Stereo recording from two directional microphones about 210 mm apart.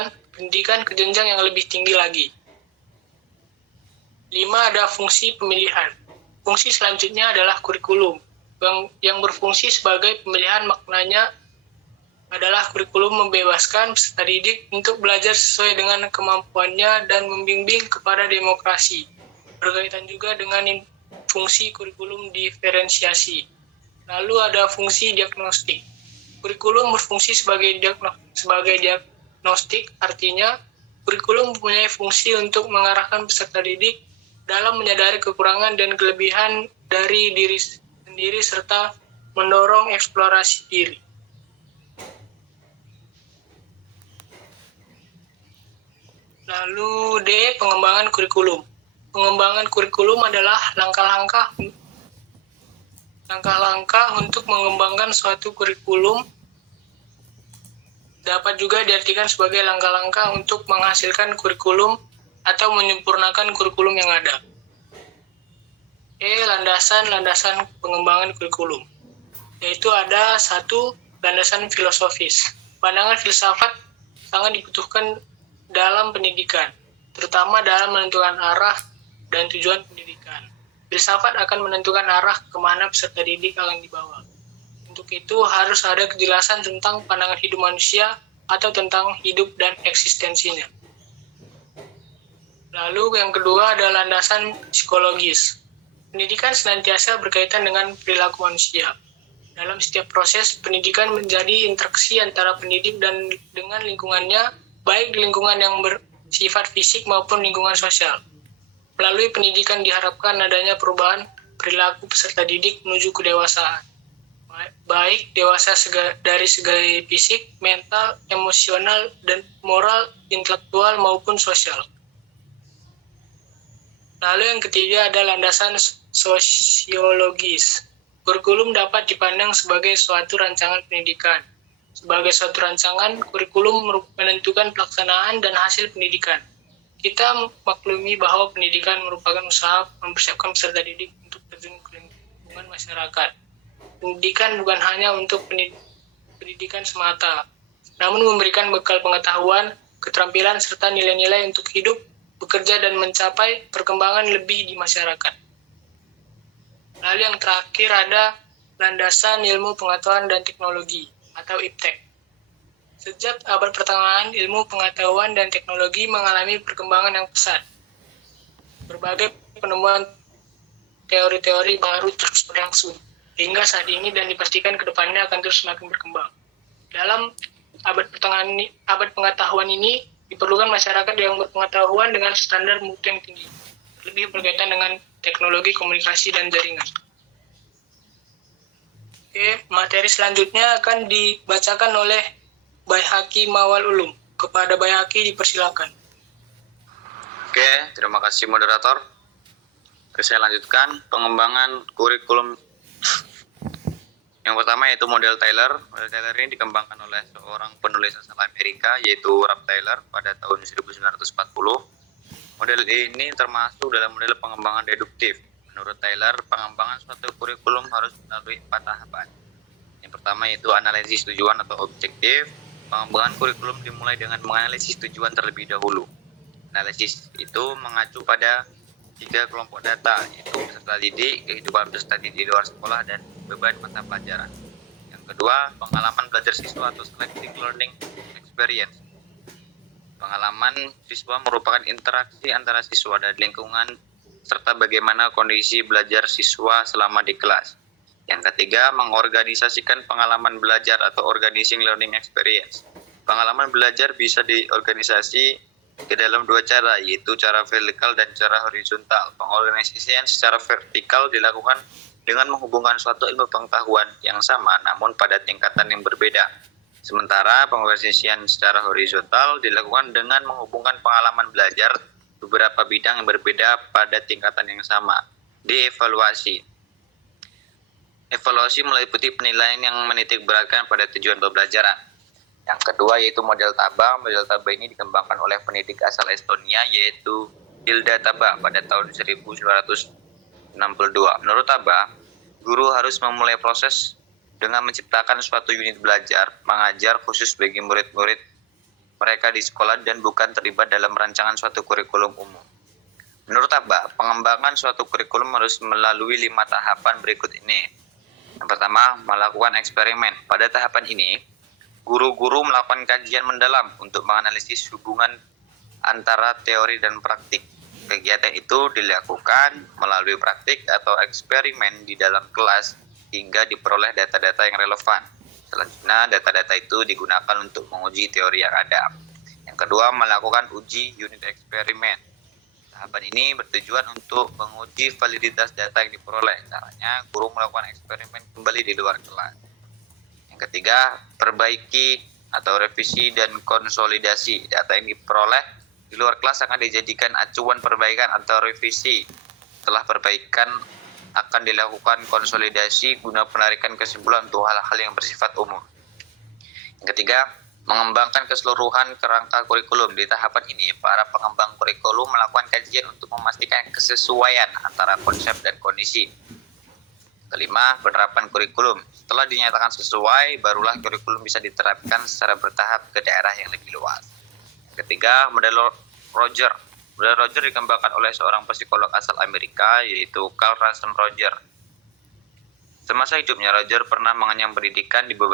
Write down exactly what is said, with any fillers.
pendidikan ke jenjang yang lebih tinggi lagi. Lima, ada fungsi pemilihan. Fungsi selanjutnya adalah kurikulum. Yang, yang berfungsi sebagai pemilihan maknanya adalah kurikulum membebaskan peserta didik untuk belajar sesuai dengan kemampuannya dan membimbing kepada demokrasi. Berkaitan juga dengan fungsi kurikulum diferensiasi. Lalu ada fungsi diagnostik. Kurikulum berfungsi sebagai diagno- sebagai diagnostik, artinya kurikulum mempunyai fungsi untuk mengarahkan peserta didik dalam menyadari kekurangan dan kelebihan dari diri sendiri serta mendorong eksplorasi diri. Lalu D, pengembangan kurikulum. Pengembangan kurikulum adalah langkah-langkah langkah-langkah untuk mengembangkan suatu kurikulum. Dapat juga diartikan sebagai langkah-langkah untuk menghasilkan kurikulum atau menyempurnakan kurikulum yang ada. E, landasan-landasan pengembangan kurikulum. Yaitu ada satu, landasan filosofis. Pandangan filsafat sangat dibutuhkan dalam pendidikan, terutama dalam menentukan arah dan tujuan pendidikan. Filsafat akan menentukan arah kemana peserta didik akan dibawa. Untuk itu harus ada kejelasan tentang pandangan hidup manusia atau tentang hidup dan eksistensinya. Lalu yang kedua ada landasan psikologis. Pendidikan senantiasa berkaitan dengan perilaku manusia. Dalam setiap proses, pendidikan menjadi interaksi antara pendidik dan dengan lingkungannya, baik lingkungan yang bersifat fisik maupun lingkungan sosial. Melalui pendidikan diharapkan adanya perubahan perilaku peserta didik menuju kedewasaan. Baik dewasa sega, dari segi fisik, mental, emosional, dan moral, intelektual maupun sosial. Lalu yang ketiga ada landasan sosiologis. Kurikulum dapat dipandang sebagai suatu rancangan pendidikan. Sebagai suatu rancangan, kurikulum menentukan pelaksanaan dan hasil pendidikan. Kita maklumi bahwa pendidikan merupakan usaha mempersiapkan peserta didik untuk terjun ke lingkungan masyarakat. Pendidikan bukan hanya untuk pendidikan semata, namun memberikan bekal pengetahuan, keterampilan, serta nilai-nilai untuk hidup, bekerja, dan mencapai perkembangan lebih di masyarakat. Lalu yang terakhir ada landasan ilmu pengetahuan dan teknologi atau I P T E K. Sejak abad pertengahan, ilmu pengetahuan dan teknologi mengalami perkembangan yang pesat. Berbagai penemuan teori-teori baru terus berlangsung, hingga saat ini dan dipastikan ke depannya akan terus semakin berkembang. Dalam abad pertengahan ini, abad pengetahuan ini, diperlukan masyarakat yang berpengetahuan dengan standar mutu yang tinggi, lebih berkaitan dengan teknologi komunikasi dan jaringan. Oke, materi selanjutnya akan dibacakan oleh Baihaqi Mawal Ulum. Kepada Baihaqi dipersilakan. Oke, terima kasih moderator. Oke, saya lanjutkan pengembangan kurikulum. Yang pertama yaitu model Taylor. Model Taylor ini dikembangkan oleh seorang penulis asal Amerika yaitu Ralph Taylor pada tahun seribu sembilan ratus empat puluh. Model ini termasuk dalam model pengembangan deduktif. Menurut Taylor, pengembangan suatu kurikulum harus melalui empat tahapan. Yang pertama yaitu analisis tujuan atau objektif. Pengembangan kurikulum dimulai dengan menganalisis tujuan terlebih dahulu. Analisis itu mengacu pada tiga kelompok data, yaitu peserta didik, kehidupan peserta didik di luar sekolah, dan beban mata pelajaran. Yang kedua, pengalaman belajar siswa atau selective learning experience. Pengalaman siswa merupakan interaksi antara siswa dan lingkungan, serta bagaimana kondisi belajar siswa selama di kelas. Yang ketiga, mengorganisasikan pengalaman belajar atau organizing learning experience. Pengalaman belajar bisa diorganisasi ke dalam dua cara, yaitu cara vertikal dan cara horizontal. Pengorganisasian secara vertikal dilakukan dengan menghubungkan suatu ilmu pengetahuan yang sama namun pada tingkatan yang berbeda. Sementara pengorganisasian secara horizontal dilakukan dengan menghubungkan pengalaman belajar beberapa bidang yang berbeda pada tingkatan yang sama. Dievaluasi. Evaluasi meliputi penilaian yang menitik beratkan pada tujuan pembelajaran. Yang kedua yaitu model Taba. Model Taba ini dikembangkan oleh pendidik asal Estonia yaitu Hilda Taba pada tahun seribu sembilan ratus enam puluh dua. Menurut Taba, guru harus memulai proses dengan menciptakan suatu unit belajar, mengajar khusus bagi murid-murid mereka di sekolah dan bukan terlibat dalam rancangan suatu kurikulum umum. Menurut Taba, pengembangan suatu kurikulum harus melalui lima tahapan berikut ini. Yang pertama, melakukan eksperimen. Pada tahapan ini, guru-guru melakukan kajian mendalam untuk menganalisis hubungan antara teori dan praktik. Kegiatan itu dilakukan melalui praktik atau eksperimen di dalam kelas hingga diperoleh data-data yang relevan. Selanjutnya, data-data itu digunakan untuk menguji teori yang ada. Yang kedua, melakukan uji unit eksperimen. Tahapan ini bertujuan untuk menguji validitas data yang diperoleh. Caranya, guru melakukan eksperimen kembali di luar kelas. Yang ketiga, perbaiki atau revisi dan konsolidasi. Data yang diperoleh di luar kelas akan dijadikan acuan perbaikan atau revisi. Setelah perbaikan akan dilakukan konsolidasi guna penarikan kesimpulan untuk hal-hal yang bersifat umum. Yang ketiga, mengembangkan keseluruhan kerangka kurikulum. Di tahapan ini, para pengembang kurikulum melakukan kajian untuk memastikan kesesuaian antara konsep dan kondisi. Kelima, penerapan kurikulum. Setelah dinyatakan sesuai, barulah kurikulum bisa diterapkan secara bertahap ke daerah yang lebih luas. Ketiga, model Roger. Model Roger dikembangkan oleh seorang psikolog asal Amerika, yaitu Carl Ransom Roger. Semasa hidupnya, Roger pernah mengenyam pendidikan di beberapa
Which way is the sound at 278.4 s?
45° right (ahead or behind).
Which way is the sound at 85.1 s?
45° right (ahead or behind).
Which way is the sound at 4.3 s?
45° right (ahead or behind).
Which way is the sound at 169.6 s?
45° right (ahead or behind).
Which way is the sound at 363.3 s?
45° right (ahead or behind).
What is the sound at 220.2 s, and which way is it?
Speech, 45° right (ahead or behind).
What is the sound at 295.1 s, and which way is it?
Speech, 45° right (ahead or behind).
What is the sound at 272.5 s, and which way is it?
Speech, 45° right (ahead or behind).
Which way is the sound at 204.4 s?
45° right (ahead or behind).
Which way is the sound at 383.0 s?
45° right (ahead or behind).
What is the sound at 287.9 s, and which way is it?
A man's voice, 45° right (ahead or behind).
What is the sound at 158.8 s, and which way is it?
Speech, 40° right (ahead or behind).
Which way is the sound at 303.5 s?
50° right (ahead or behind).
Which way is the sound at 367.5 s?
45° right (ahead or behind).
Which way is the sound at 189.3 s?
45° right (ahead or behind).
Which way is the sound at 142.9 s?
45° right (ahead or behind).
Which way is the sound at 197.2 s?
40° right (ahead or behind).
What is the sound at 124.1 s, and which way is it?
Speech, 45° right (ahead or behind).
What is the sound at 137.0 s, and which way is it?
Speech, 45° right (ahead or behind).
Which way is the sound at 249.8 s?
45° right (ahead or behind).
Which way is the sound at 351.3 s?
45° right (ahead or behind).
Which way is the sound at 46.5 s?
45° right (ahead or behind).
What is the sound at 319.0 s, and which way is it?
A man's voice, 40° right (ahead or behind).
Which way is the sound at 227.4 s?
45° right (ahead or behind).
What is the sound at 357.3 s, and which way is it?
A man's voice, 35° right (ahead or behind).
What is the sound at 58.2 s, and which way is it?
Speech, 45° right (ahead or behind).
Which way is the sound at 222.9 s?
45° right (ahead or behind).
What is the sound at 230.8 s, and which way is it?
A man's voice, 45° right (ahead or behind).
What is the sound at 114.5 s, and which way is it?
Speech, 45° right (ahead or behind).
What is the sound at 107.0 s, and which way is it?
Speech, 45° right (ahead or behind).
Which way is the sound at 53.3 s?
45° right (ahead or behind).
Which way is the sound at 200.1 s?
45° right (ahead or behind).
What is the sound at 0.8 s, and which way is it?
Speech, 45° right (ahead or behind).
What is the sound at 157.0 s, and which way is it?
Speech, 45° right (ahead or behind).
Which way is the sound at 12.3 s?
45° right (ahead or behind).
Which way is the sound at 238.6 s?
45° right (ahead or behind).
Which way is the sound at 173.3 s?
45° right (ahead or behind).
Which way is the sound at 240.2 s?
45° right (ahead or behind).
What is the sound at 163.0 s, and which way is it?
Speech, 45° right (ahead or behind).